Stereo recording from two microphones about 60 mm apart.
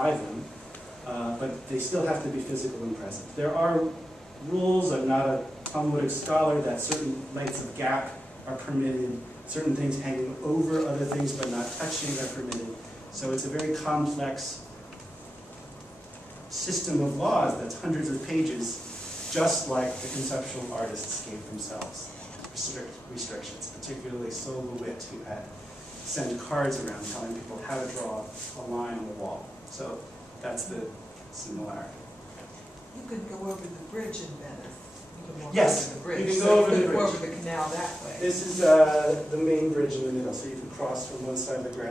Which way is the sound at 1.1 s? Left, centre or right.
Centre.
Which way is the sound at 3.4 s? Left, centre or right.
Centre.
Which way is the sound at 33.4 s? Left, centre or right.
Centre.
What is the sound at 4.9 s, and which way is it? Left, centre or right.
Speech, centre.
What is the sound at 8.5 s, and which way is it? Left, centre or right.
A man's voice, left.